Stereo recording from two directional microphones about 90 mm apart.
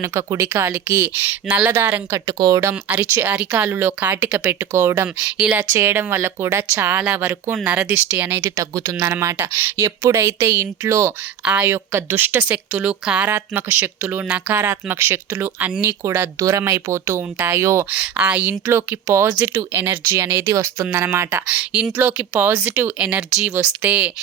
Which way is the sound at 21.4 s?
15° right (ahead or behind).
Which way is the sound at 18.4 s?
30° right (ahead or behind).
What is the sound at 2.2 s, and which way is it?
Speech, 40° right (ahead or behind).